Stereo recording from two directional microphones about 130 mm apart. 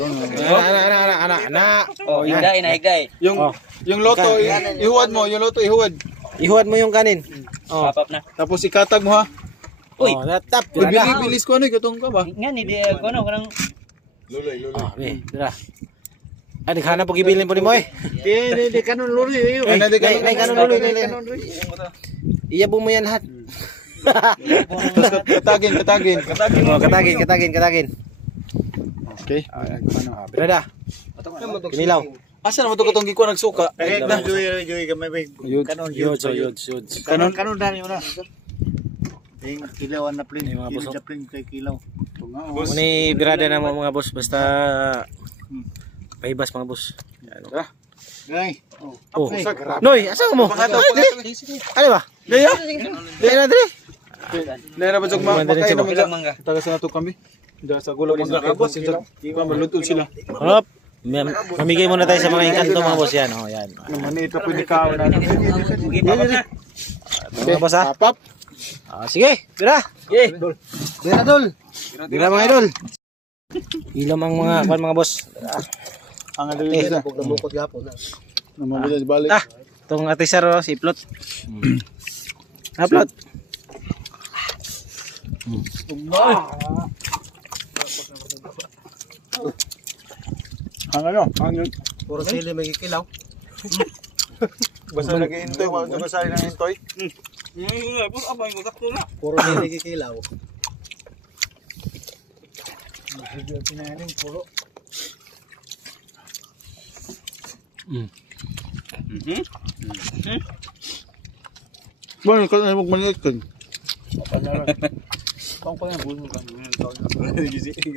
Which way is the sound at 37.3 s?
10° right (ahead or behind).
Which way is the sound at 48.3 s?
40° left (ahead or behind).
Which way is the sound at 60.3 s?
5° right (ahead or behind).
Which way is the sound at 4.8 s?
55° left (ahead or behind).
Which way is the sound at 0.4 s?
45° right (ahead or behind).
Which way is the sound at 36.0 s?
40° right (ahead or behind).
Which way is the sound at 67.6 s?
20° right (ahead or behind).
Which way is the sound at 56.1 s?
50° left (ahead or behind).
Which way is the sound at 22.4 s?
30° right (ahead or behind).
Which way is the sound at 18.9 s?
5° right (ahead or behind).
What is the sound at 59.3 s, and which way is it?
Speech, 90° left.